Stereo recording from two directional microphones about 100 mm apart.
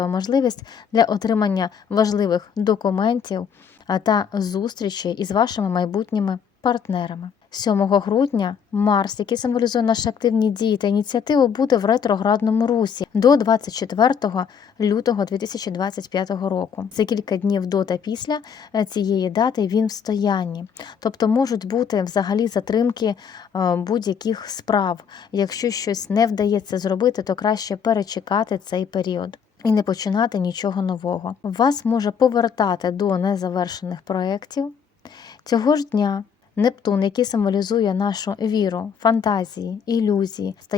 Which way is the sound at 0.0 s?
45° left (ahead or behind).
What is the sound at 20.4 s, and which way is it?
Speech, 45° left (ahead or behind).